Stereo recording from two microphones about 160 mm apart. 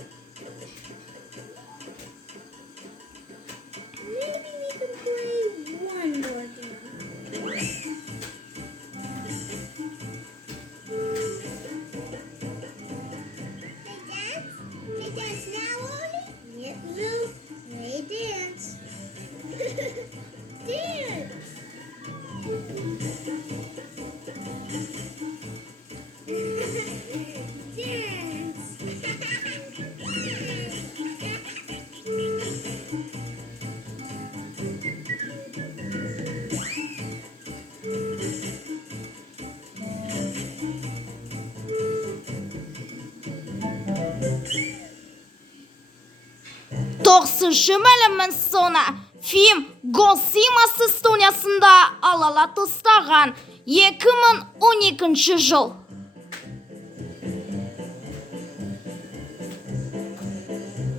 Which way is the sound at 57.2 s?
45° right (ahead or behind).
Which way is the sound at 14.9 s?
40° right (ahead or behind).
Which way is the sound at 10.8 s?
40° right (ahead or behind).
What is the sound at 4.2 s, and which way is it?
Music, 40° right (ahead or behind).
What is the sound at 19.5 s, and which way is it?
Giggle, 40° right (ahead or behind).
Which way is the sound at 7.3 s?
45° right (ahead or behind).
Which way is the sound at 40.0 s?
40° right (ahead or behind).